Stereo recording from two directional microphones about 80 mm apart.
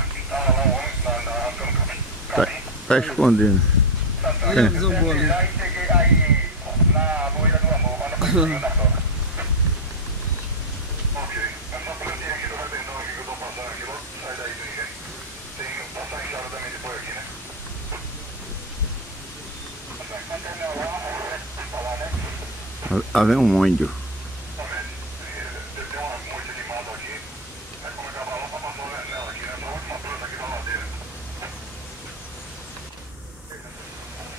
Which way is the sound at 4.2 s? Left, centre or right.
Centre.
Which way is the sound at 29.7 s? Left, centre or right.
Right.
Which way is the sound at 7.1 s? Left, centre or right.
Centre.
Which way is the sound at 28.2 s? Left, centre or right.
Right.